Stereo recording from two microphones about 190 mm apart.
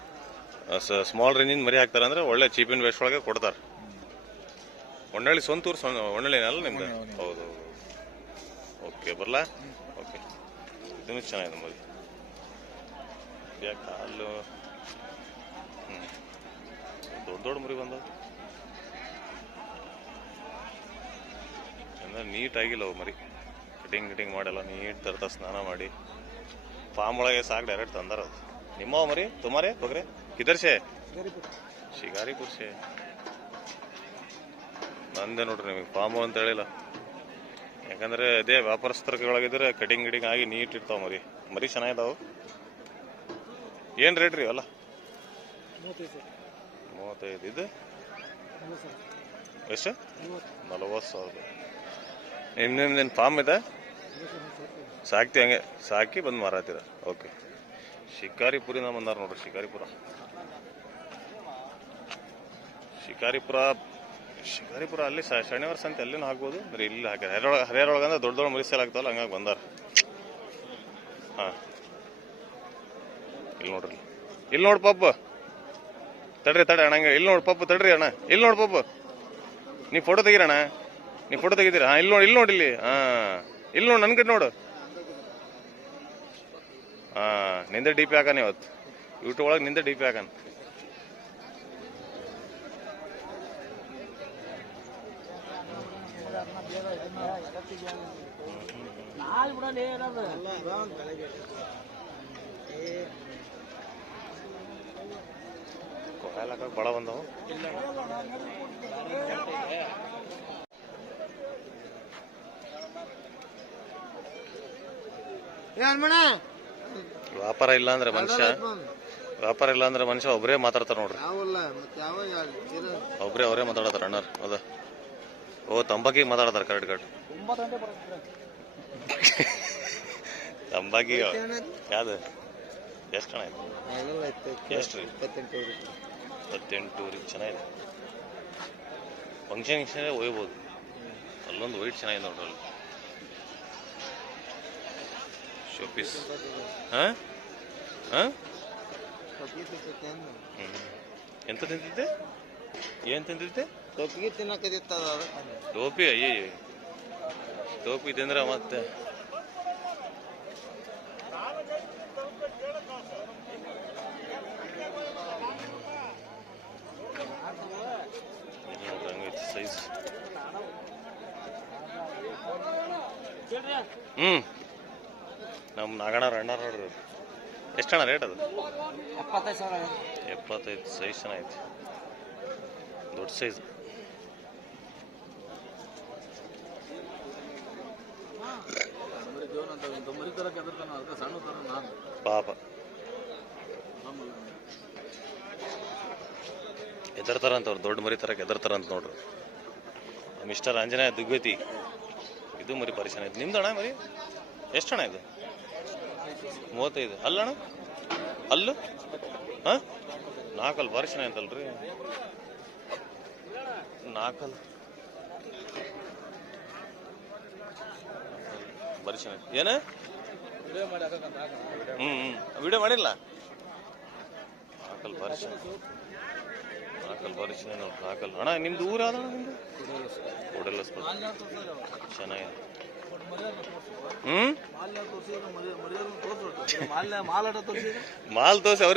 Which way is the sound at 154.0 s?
30° left (ahead or behind).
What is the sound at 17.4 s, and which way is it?
Speech, 5° right (ahead or behind).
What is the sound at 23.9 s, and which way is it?
Speech, centre (ahead or behind).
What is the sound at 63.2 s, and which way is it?
A man's voice, 5° left (ahead or behind).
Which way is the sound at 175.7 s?
Centre (ahead or behind).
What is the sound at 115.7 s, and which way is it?
A man's voice, 55° left (ahead or behind).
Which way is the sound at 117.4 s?
20° left (ahead or behind).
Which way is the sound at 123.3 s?
25° left (ahead or behind).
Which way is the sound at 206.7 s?
Centre (ahead or behind).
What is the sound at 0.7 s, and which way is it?
Speech, 30° left (ahead or behind).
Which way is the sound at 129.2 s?
15° left (ahead or behind).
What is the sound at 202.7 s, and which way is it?
A man's voice, centre (ahead or behind).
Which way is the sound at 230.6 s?
15° left (ahead or behind).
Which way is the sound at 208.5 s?
Centre (ahead or behind).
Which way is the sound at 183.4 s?
5° left (ahead or behind).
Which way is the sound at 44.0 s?
5° left (ahead or behind).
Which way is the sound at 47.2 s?
Centre (ahead or behind).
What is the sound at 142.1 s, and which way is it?
Speech, centre (ahead or behind).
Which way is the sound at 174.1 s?
Centre (ahead or behind).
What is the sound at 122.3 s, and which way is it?
Speech, 45° left (ahead or behind).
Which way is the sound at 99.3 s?
50° right (ahead or behind).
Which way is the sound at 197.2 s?
5° left (ahead or behind).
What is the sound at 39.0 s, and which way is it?
Speech, 10° left (ahead or behind).